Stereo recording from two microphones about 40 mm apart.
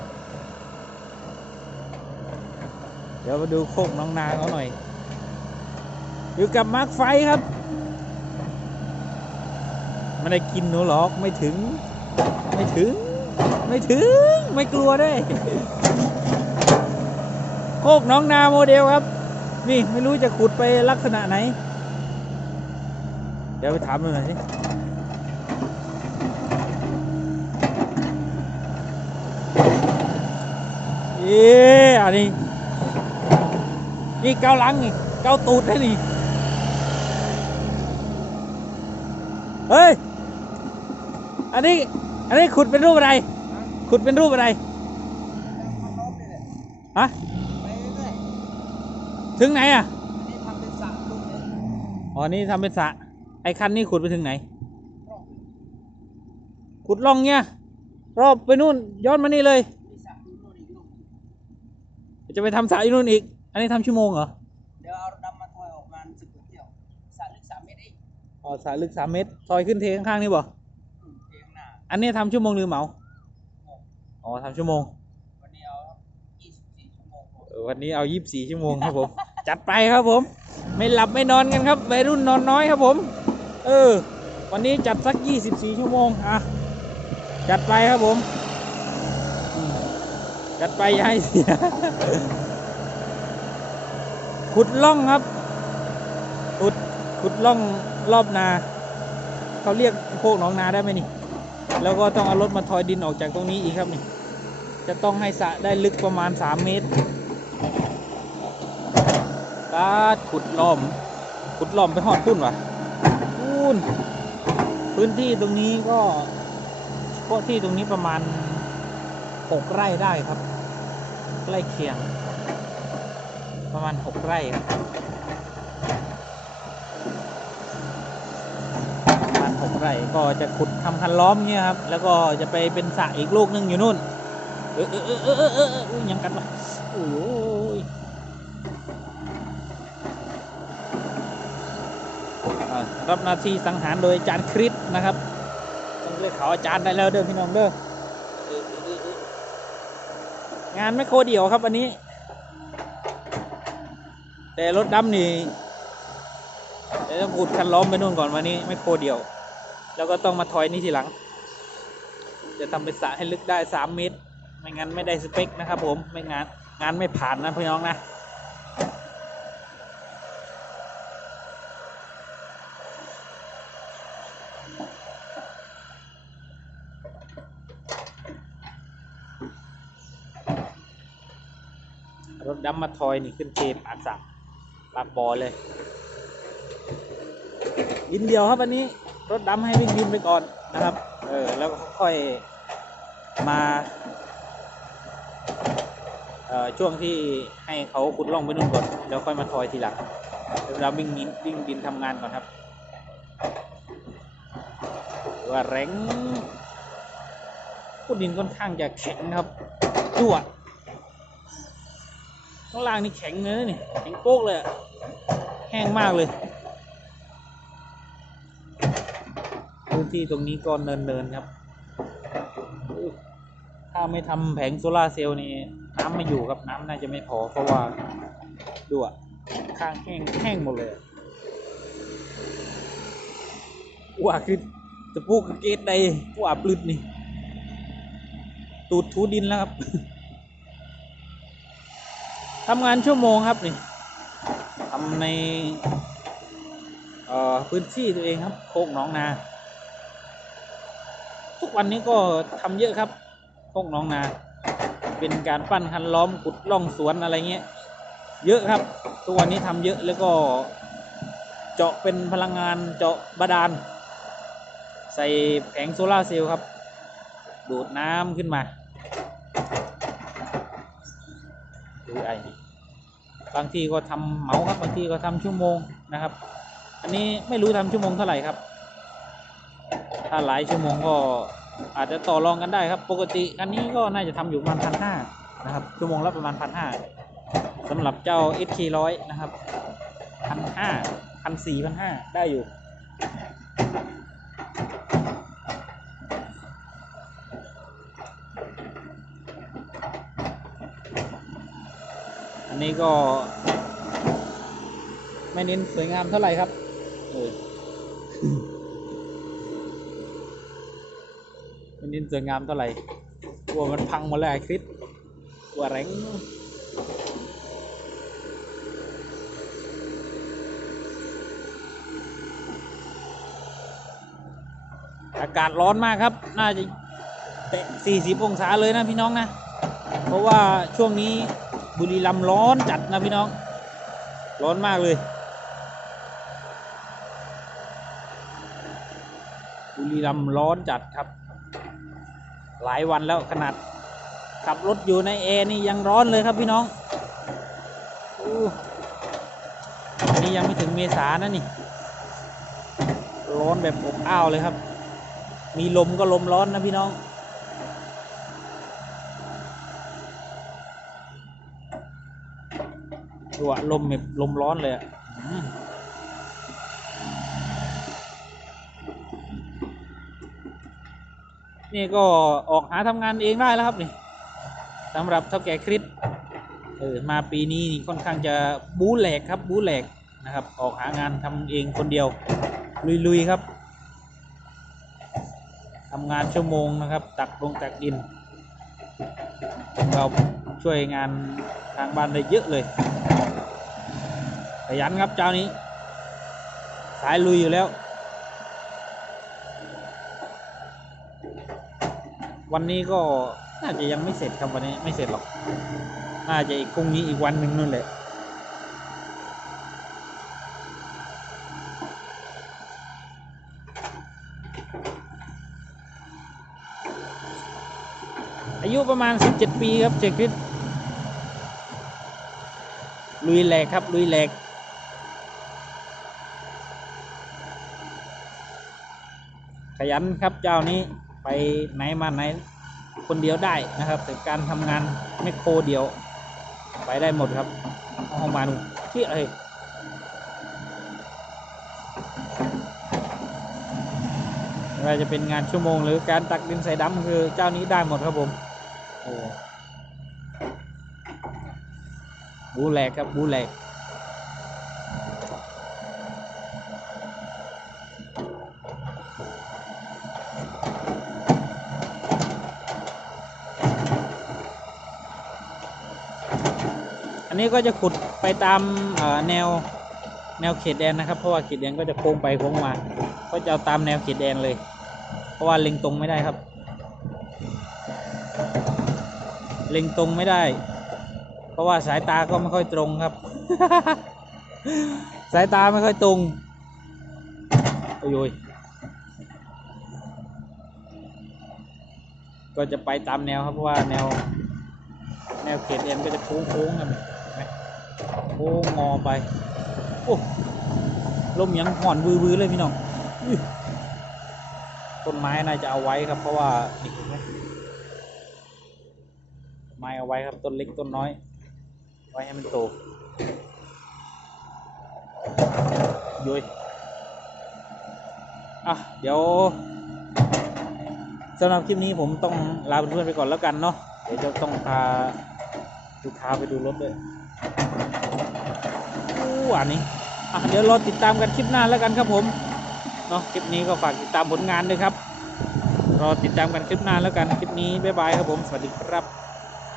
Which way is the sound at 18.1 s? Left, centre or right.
Left.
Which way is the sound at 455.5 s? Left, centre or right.
Left.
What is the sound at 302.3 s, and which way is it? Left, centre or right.
Vehicle, left.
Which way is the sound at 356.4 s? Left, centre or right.
Left.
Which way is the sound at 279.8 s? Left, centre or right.
Left.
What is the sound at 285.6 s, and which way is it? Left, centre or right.
Speech, left.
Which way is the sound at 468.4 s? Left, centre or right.
Left.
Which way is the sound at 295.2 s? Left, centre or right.
Left.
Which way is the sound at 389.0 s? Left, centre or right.
Left.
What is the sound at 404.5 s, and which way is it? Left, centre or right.
Speech, left.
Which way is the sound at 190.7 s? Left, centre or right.
Left.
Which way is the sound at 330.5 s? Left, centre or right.
Right.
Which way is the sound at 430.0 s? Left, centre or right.
Left.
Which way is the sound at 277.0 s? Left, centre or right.
Centre.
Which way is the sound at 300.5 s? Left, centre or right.
Left.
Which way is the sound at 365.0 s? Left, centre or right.
Left.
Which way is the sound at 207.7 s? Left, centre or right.
Left.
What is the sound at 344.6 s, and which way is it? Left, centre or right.
Speech, left.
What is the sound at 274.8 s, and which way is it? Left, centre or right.
Speech, left.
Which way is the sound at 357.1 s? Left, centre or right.
Left.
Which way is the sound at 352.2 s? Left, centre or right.
Left.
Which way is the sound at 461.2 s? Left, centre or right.
Left.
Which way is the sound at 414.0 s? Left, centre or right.
Left.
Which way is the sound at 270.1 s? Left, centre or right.
Left.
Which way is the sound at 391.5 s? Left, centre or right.
Left.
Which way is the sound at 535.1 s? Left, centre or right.
Left.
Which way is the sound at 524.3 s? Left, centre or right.
Left.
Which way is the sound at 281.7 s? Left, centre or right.
Left.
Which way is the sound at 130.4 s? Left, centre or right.
Left.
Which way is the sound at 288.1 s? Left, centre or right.
Left.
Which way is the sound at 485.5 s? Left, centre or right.
Left.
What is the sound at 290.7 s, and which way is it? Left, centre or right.
Speech, left.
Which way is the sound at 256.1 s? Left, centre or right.
Left.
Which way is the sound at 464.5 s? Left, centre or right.
Centre.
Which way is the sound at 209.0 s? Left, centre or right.
Left.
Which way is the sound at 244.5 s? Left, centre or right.
Left.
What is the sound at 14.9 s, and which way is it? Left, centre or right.
Speech, left.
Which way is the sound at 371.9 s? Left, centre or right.
Centre.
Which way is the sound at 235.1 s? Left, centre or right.
Left.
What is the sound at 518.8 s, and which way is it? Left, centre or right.
A man's voice, left.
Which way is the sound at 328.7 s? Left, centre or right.
Centre.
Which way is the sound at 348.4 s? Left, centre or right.
Left.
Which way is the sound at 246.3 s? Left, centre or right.
Left.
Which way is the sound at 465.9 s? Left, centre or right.
Centre.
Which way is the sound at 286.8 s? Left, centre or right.
Left.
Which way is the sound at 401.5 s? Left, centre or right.
Left.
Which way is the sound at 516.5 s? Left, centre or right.
Left.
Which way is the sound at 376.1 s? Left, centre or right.
Centre.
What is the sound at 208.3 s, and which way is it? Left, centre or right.
A man's voice, left.